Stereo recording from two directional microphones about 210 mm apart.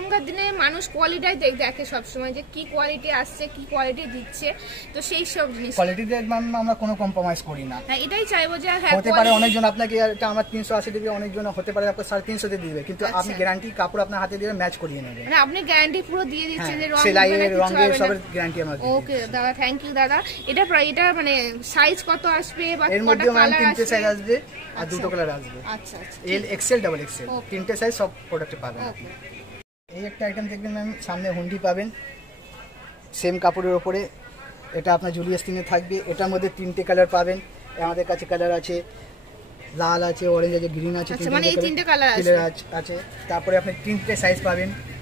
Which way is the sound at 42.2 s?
20° left (ahead or behind).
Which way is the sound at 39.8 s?
15° left (ahead or behind).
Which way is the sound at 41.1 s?
50° right (ahead or behind).